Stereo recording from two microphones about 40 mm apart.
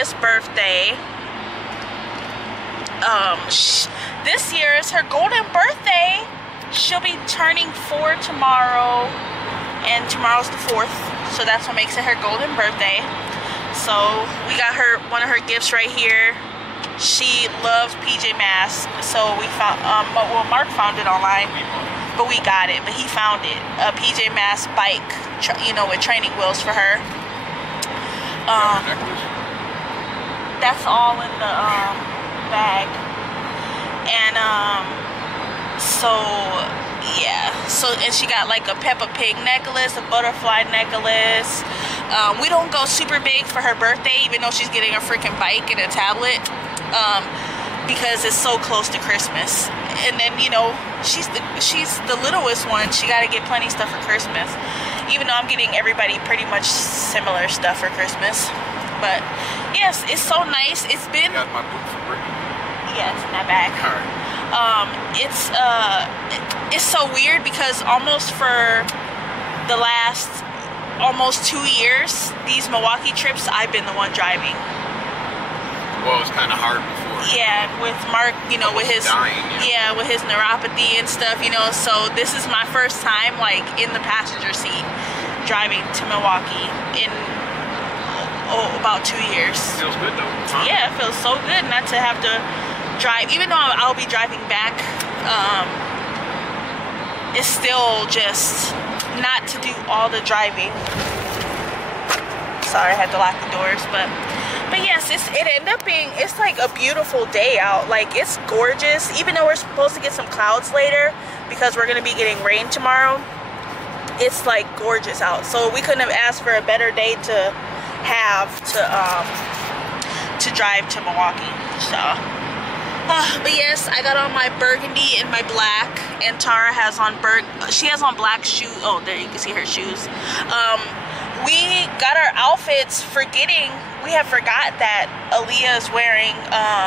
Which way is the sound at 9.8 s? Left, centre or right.
Centre.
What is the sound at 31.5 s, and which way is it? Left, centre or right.
Speech, left.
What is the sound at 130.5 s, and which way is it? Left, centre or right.
Speech, centre.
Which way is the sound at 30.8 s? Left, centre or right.
Centre.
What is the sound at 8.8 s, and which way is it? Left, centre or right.
Speech, centre.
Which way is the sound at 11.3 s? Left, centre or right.
Centre.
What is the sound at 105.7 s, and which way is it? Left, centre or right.
Speech, centre.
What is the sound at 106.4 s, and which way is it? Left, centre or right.
Speech, centre.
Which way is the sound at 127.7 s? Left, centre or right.
Centre.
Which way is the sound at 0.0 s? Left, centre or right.
Centre.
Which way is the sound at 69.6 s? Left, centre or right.
Centre.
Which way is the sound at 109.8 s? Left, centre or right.
Centre.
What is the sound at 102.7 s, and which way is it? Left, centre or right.
Speech, centre.